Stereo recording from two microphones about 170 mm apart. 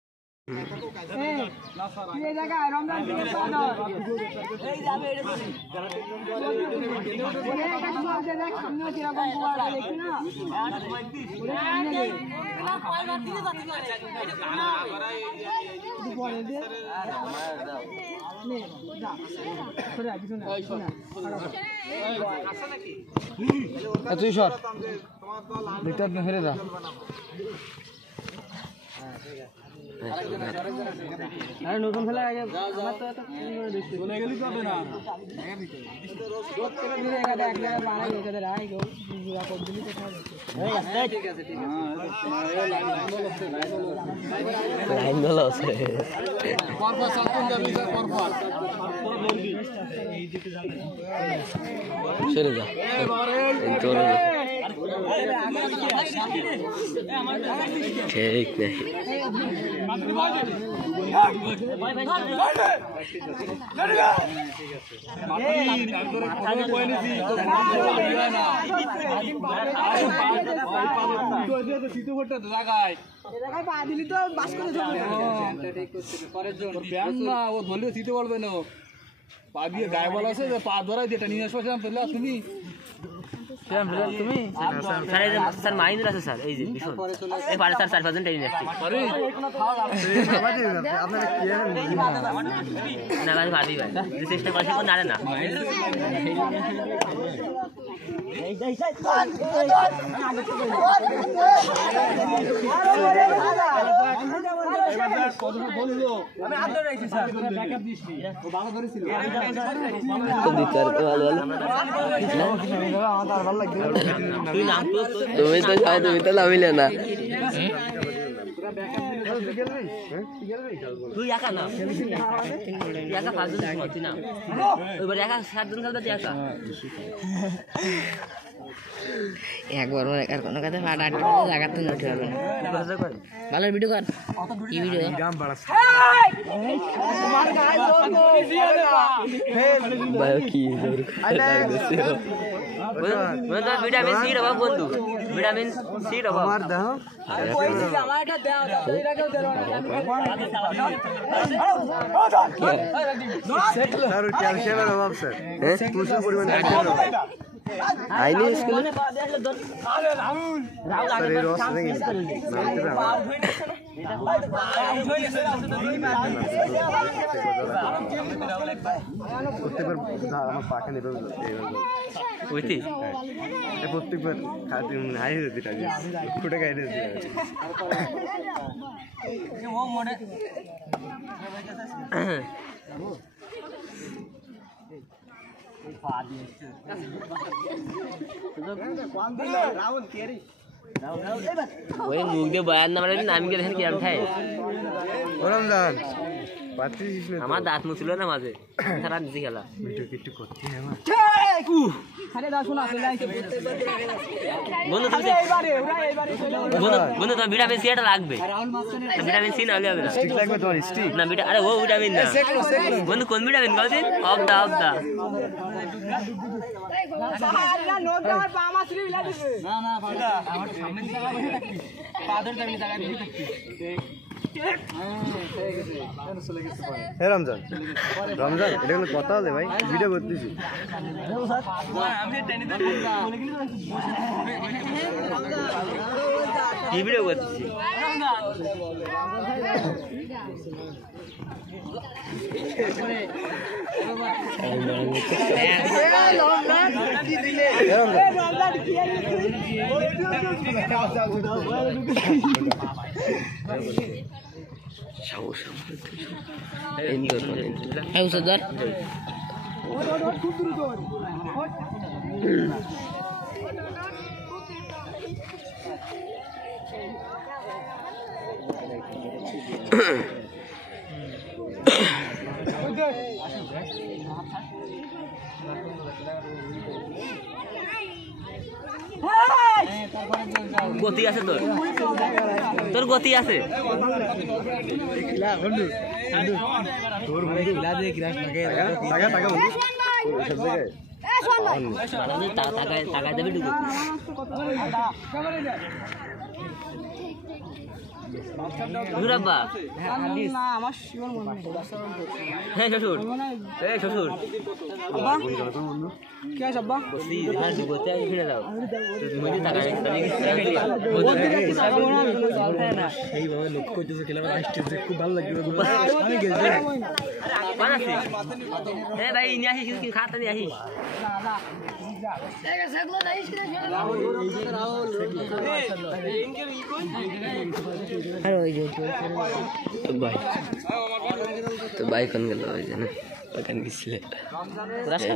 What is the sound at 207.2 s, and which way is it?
A man's voice, 5° left (ahead or behind).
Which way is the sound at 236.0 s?
30° left (ahead or behind).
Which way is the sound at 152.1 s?
20° right (ahead or behind).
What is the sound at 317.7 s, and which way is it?
A man's voice, 15° left (ahead or behind).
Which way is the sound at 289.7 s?
80° right.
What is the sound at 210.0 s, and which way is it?
Speech, 30° left (ahead or behind).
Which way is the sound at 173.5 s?
45° left (ahead or behind).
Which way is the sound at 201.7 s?
15° left (ahead or behind).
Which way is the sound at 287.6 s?
50° left (ahead or behind).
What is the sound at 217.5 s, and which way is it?
Speech, 40° left (ahead or behind).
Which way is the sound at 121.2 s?
20° left (ahead or behind).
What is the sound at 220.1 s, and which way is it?
A man's voice, 20° right (ahead or behind).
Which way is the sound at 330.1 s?
35° right (ahead or behind).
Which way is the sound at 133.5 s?
70° right (ahead or behind).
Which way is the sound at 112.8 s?
15° left (ahead or behind).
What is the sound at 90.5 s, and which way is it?
Speech, 25° left (ahead or behind).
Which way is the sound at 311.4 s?
45° left (ahead or behind).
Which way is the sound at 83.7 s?
35° left (ahead or behind).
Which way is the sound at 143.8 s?
5° right (ahead or behind).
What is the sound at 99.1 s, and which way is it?
Speech, 5° right (ahead or behind).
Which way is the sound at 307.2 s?
35° left (ahead or behind).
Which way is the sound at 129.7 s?
55° right (ahead or behind).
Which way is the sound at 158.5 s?
30° right (ahead or behind).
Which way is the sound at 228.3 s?
15° left (ahead or behind).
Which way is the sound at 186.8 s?
55° left (ahead or behind).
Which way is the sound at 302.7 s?
30° left (ahead or behind).